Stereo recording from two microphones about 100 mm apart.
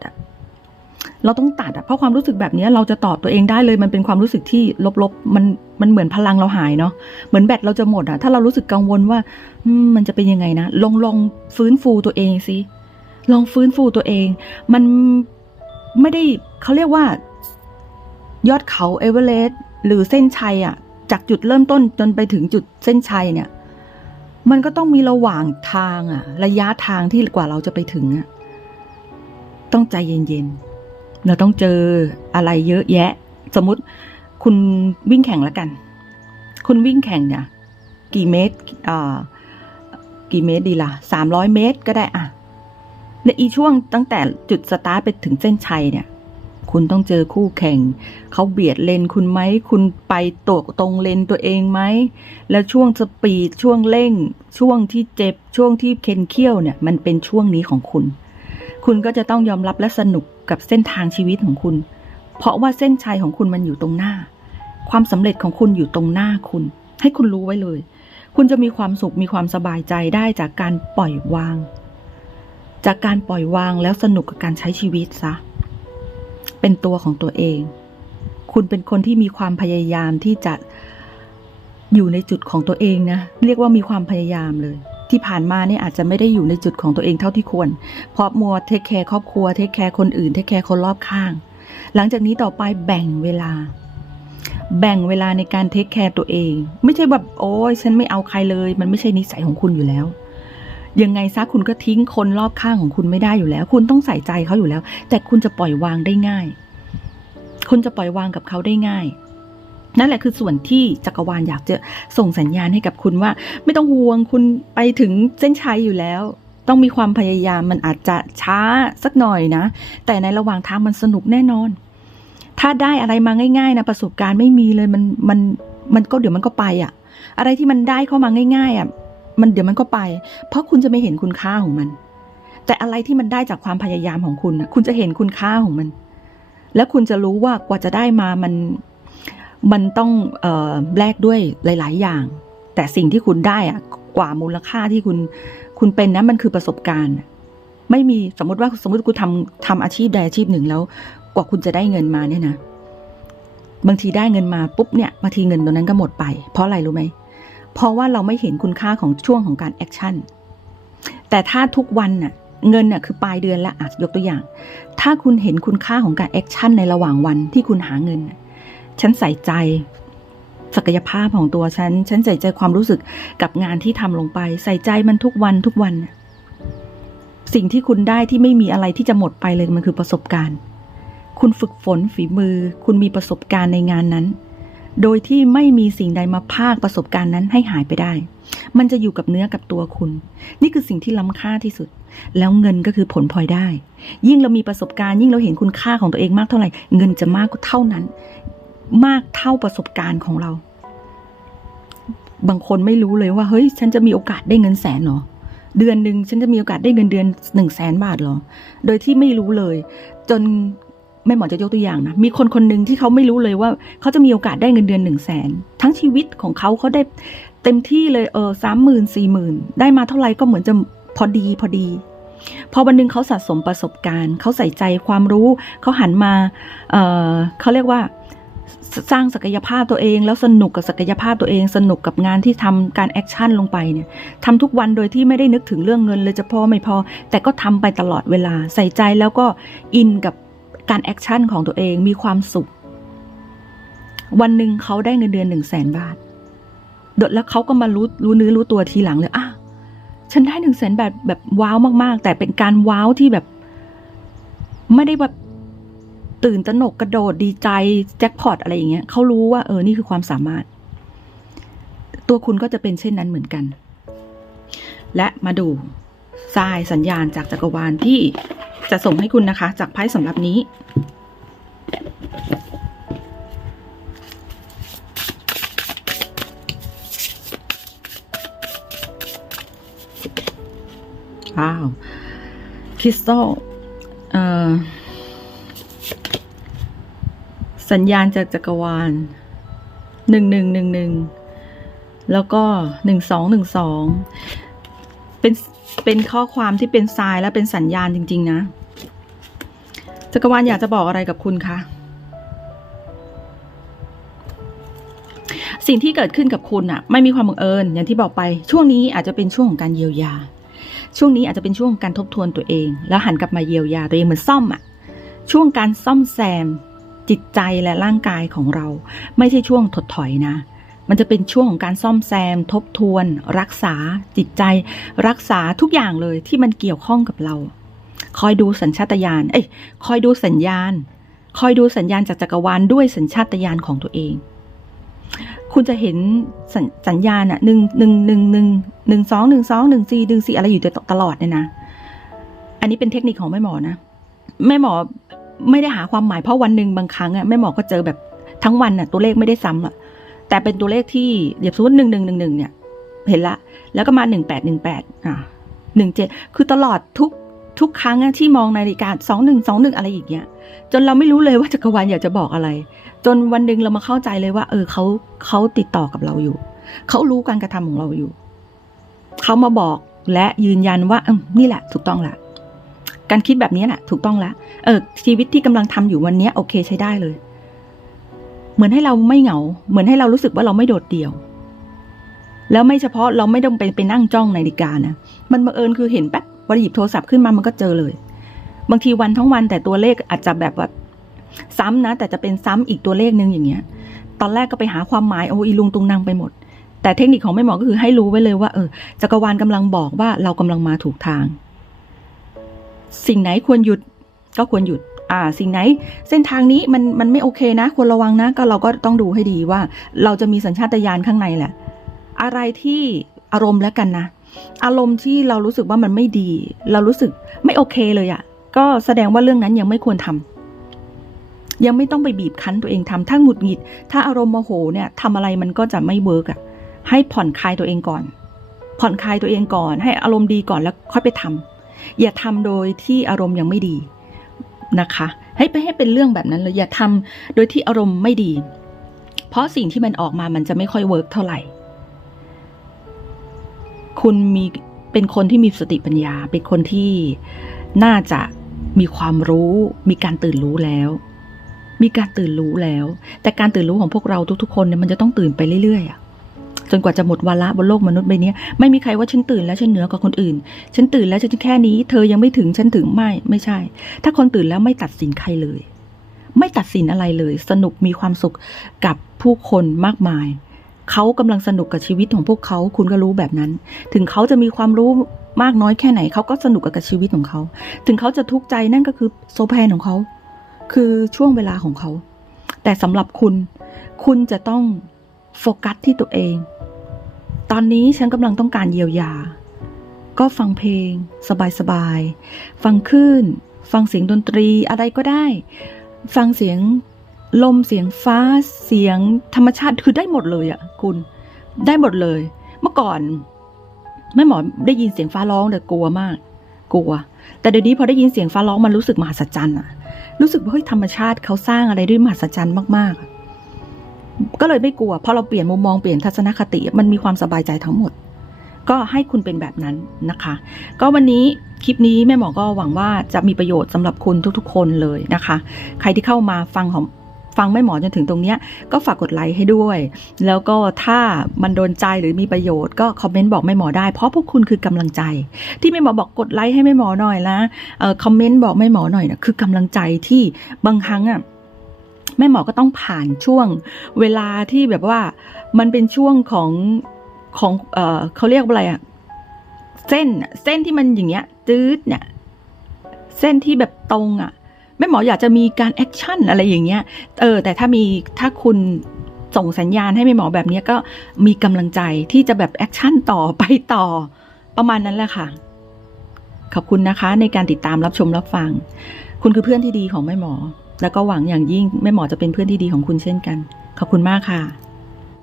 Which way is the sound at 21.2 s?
20° right (ahead or behind).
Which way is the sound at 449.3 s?
25° right (ahead or behind).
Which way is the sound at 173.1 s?
20° right (ahead or behind).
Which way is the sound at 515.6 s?
45° right (ahead or behind).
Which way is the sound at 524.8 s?
10° right (ahead or behind).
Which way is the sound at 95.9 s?
20° right (ahead or behind).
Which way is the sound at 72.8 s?
20° right (ahead or behind).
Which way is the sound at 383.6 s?
15° right (ahead or behind).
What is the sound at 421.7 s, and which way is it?
A woman's voice, 35° right (ahead or behind).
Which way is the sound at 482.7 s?
20° right (ahead or behind).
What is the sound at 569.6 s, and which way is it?
Speech, 30° right (ahead or behind).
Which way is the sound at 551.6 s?
15° right (ahead or behind).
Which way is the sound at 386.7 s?
30° right (ahead or behind).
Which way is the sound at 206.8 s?
10° right (ahead or behind).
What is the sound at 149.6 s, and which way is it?
Speech, 30° right (ahead or behind).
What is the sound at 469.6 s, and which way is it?
A woman's voice, centre (ahead or behind).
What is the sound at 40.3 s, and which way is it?
Speech, 25° right (ahead or behind).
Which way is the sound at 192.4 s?
20° right (ahead or behind).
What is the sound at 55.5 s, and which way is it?
Speech, 25° right (ahead or behind).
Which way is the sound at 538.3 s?
25° right (ahead or behind).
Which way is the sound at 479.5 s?
35° right (ahead or behind).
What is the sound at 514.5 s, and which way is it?
A woman's voice, 25° right (ahead or behind).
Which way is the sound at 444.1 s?
5° right (ahead or behind).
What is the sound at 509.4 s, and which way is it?
Speech, 25° right (ahead or behind).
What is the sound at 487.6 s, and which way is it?
Speech, 20° right (ahead or behind).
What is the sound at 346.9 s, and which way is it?
A woman's voice, 25° right (ahead or behind).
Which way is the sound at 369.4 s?
20° right (ahead or behind).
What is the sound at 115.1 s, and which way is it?
Speech, 20° right (ahead or behind).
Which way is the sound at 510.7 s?
20° right (ahead or behind).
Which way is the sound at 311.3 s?
15° right (ahead or behind).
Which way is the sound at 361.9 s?
Centre (ahead or behind).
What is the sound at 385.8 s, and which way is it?
Speech, 5° right (ahead or behind).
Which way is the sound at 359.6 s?
30° right (ahead or behind).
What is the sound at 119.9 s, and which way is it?
A woman's voice, 35° right (ahead or behind).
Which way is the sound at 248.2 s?
20° right (ahead or behind).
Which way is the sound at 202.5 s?
20° right (ahead or behind).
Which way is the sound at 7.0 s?
25° right (ahead or behind).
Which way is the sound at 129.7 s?
40° right (ahead or behind).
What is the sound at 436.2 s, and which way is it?
Speech, 40° left (ahead or behind).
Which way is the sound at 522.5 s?
15° right (ahead or behind).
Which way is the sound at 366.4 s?
40° right (ahead or behind).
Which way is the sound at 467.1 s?
15° right (ahead or behind).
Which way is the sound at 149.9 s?
50° right (ahead or behind).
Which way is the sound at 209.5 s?
30° right (ahead or behind).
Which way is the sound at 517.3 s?
35° right (ahead or behind).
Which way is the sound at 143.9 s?
25° right (ahead or behind).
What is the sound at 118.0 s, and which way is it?
Speech, 25° right (ahead or behind).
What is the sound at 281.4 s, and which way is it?
Music, centre (ahead or behind).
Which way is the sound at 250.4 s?
5° right (ahead or behind).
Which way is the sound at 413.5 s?
35° right (ahead or behind).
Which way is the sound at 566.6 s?
15° right (ahead or behind).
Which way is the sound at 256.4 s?
20° right (ahead or behind).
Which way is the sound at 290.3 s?
5° right (ahead or behind).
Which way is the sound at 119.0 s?
35° right (ahead or behind).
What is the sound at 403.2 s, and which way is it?
Speech, 15° right (ahead or behind).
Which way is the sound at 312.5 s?
20° right (ahead or behind).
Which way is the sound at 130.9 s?
30° right (ahead or behind).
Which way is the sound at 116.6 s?
10° right (ahead or behind).